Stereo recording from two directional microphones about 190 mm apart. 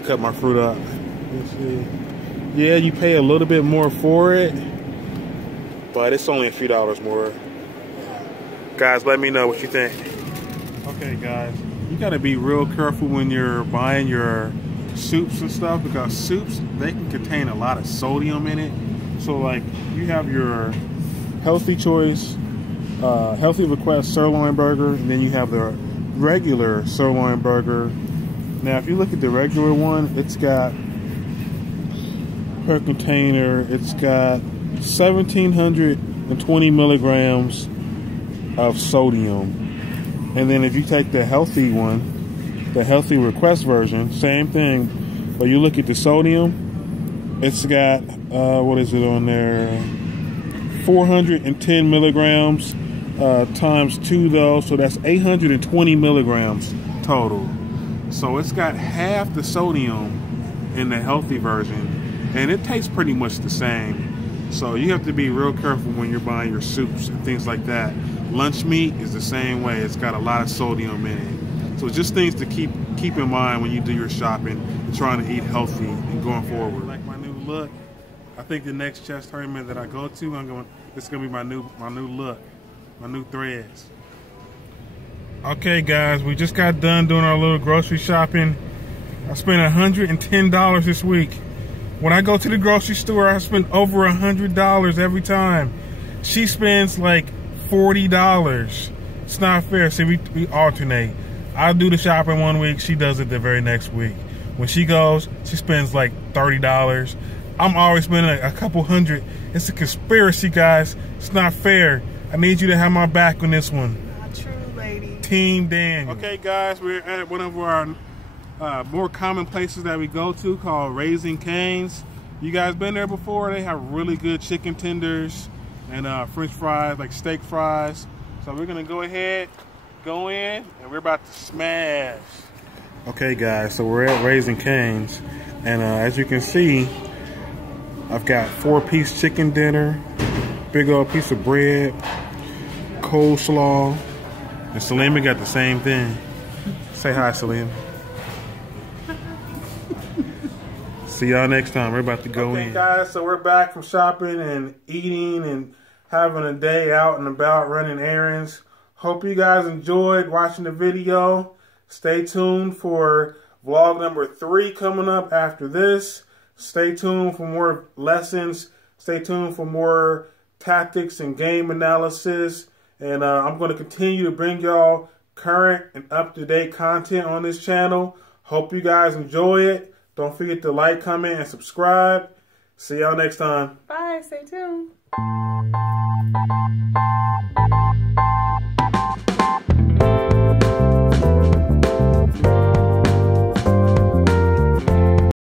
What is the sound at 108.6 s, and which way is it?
A man's voice, 10° right (ahead or behind).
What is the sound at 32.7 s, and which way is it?
Speech, 30° left (ahead or behind).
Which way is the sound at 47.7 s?
40° left (ahead or behind).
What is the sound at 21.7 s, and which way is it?
Speech, 25° left (ahead or behind).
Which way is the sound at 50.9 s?
35° left (ahead or behind).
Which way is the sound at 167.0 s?
20° right (ahead or behind).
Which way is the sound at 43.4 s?
30° left (ahead or behind).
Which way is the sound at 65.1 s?
Centre (ahead or behind).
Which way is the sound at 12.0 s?
5° left (ahead or behind).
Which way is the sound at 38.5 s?
30° left (ahead or behind).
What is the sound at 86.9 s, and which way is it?
Speech, 5° right (ahead or behind).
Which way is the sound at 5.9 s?
35° right (ahead or behind).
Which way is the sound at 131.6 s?
10° right (ahead or behind).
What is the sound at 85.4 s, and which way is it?
Speech, 5° right (ahead or behind).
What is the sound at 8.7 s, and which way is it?
Speech, 10° right (ahead or behind).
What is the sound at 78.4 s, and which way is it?
Speech, centre (ahead or behind).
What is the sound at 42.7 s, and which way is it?
Speech, 30° left (ahead or behind).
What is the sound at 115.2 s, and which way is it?
A man's voice, 15° right (ahead or behind).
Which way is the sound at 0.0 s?
35° right (ahead or behind).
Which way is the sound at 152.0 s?
10° right (ahead or behind).